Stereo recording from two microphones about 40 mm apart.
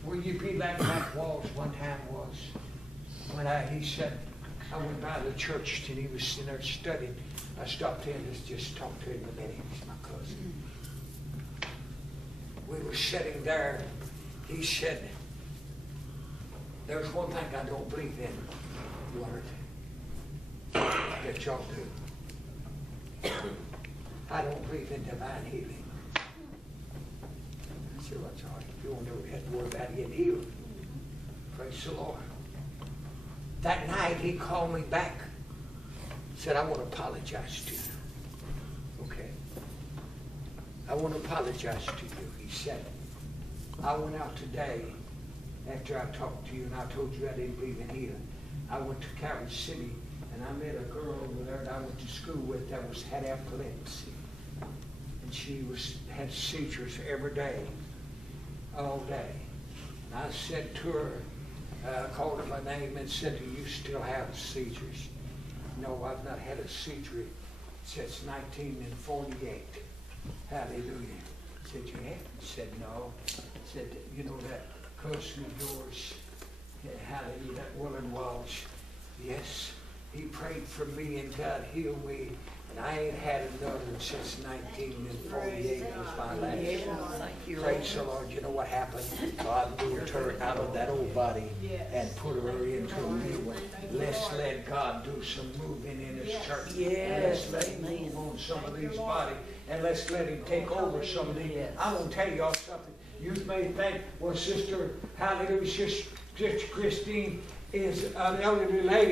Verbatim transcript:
Will you be like Matt Walsh one time was? When I, he said, I went by the church and he was sitting there studying. I stopped in and just talked to him a minute. He's my cousin. We were sitting there. He said, there's one thing I don't believe in, Word, that y'all do. I don't believe in divine healing. I said, well, that's all right. You won't ever have to worry about getting healed. Praise the Lord. That night he called me back. Said, I want to apologize to you. Okay. I want to apologize to you. He said, I went out today after I talked to you and I told you I didn't believe in healing. I went to Calvary City and I met a girl over there that I went to school with that was had epilepsy. And she was had seizures every day, all day. And I said to her, uh, called her by name and said, do you still have seizures? No, I've not had a seizure since nineteen forty-eight. Hallelujah. I said, you have? He said, no. I said, you know that cousin of yours, hallelujah, that Willen Walsh, yes, he prayed for me and God healed me, and I ain't had another since nineteen forty-eight was my last. Praise the Lord. You know what happened? God moved her out of that old body and put her into a new one. Let's let God do some moving in His church. And let's let Him move on some of these bodies, and let's let Him take over some of these. I'm going to tell y'all something. You may think, well, Sister, hallelujah, Sister Christine is an elderly lady.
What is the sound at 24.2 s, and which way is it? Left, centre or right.
Speech, centre.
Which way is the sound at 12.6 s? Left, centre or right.
Centre.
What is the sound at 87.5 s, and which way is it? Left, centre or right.
A man's voice, centre.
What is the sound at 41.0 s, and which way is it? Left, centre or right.
Speech, centre.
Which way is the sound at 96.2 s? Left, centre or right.
Centre.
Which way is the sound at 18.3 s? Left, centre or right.
Centre.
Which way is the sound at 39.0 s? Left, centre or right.
Centre.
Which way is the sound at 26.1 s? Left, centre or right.
Right.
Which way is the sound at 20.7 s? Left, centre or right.
Centre.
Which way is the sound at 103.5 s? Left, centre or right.
Centre.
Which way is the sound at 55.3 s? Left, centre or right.
Centre.